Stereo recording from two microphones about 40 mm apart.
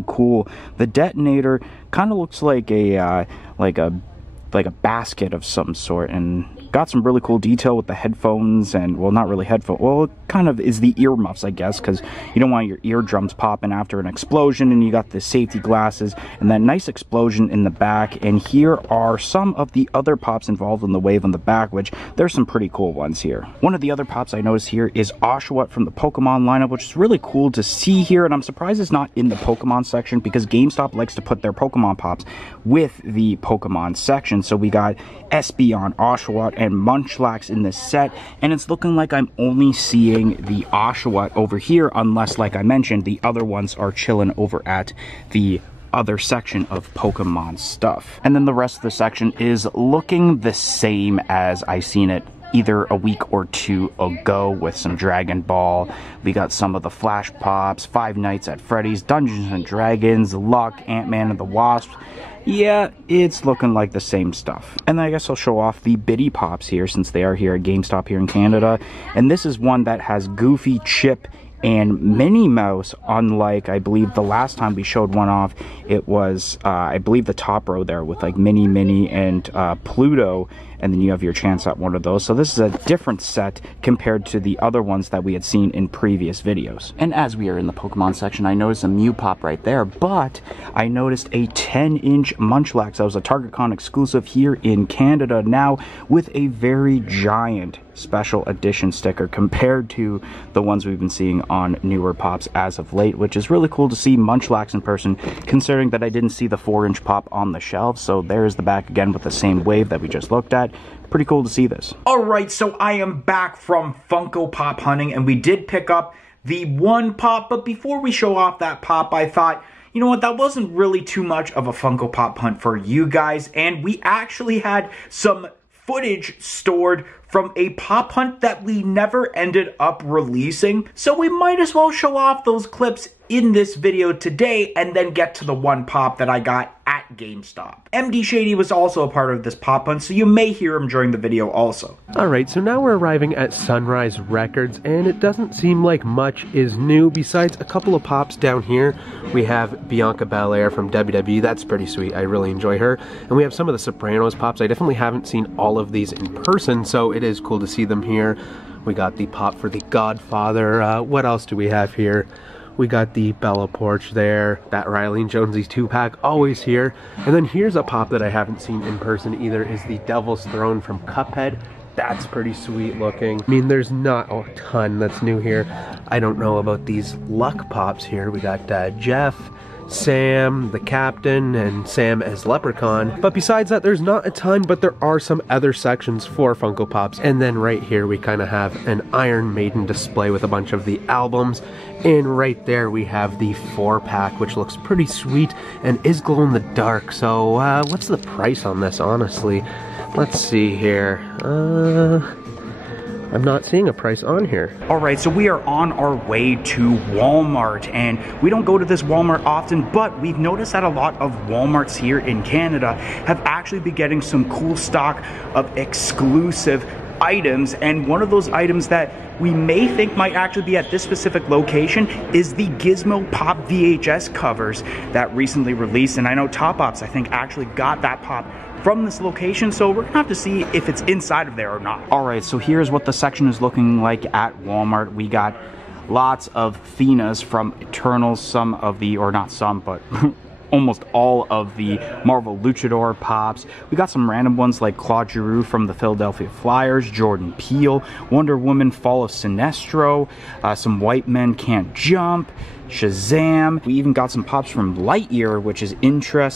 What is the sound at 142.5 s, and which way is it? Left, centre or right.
Speech, right.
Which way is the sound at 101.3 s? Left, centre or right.
Centre.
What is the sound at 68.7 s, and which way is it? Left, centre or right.
Speech, right.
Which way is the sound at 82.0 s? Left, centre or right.
Right.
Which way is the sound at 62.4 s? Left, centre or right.
Centre.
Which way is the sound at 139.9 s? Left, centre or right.
Centre.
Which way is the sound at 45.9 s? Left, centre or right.
Centre.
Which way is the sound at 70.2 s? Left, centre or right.
Right.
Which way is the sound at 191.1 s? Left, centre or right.
Centre.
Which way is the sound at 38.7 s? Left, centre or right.
Centre.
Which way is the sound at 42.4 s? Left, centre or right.
Centre.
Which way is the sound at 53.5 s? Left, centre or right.
Centre.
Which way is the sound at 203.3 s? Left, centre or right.
Right.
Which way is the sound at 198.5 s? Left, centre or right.
Right.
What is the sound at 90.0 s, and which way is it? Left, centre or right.
Speech, right.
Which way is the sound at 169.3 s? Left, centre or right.
Centre.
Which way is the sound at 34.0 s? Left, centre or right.
Centre.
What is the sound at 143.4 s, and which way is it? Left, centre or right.
Speech, right.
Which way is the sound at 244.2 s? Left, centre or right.
Centre.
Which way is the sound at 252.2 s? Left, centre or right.
Centre.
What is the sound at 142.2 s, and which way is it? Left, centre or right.
Speech, centre.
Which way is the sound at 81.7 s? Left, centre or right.
Centre.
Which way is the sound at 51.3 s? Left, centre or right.
Centre.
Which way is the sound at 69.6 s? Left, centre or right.
Centre.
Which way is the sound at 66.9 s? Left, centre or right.
Right.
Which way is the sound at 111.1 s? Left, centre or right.
Centre.